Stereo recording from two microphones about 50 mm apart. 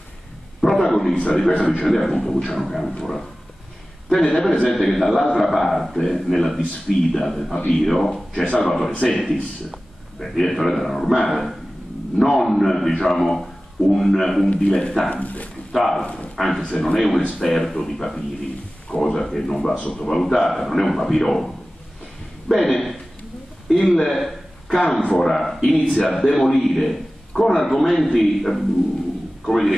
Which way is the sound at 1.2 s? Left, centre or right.
Centre.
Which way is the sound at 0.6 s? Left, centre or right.
Centre.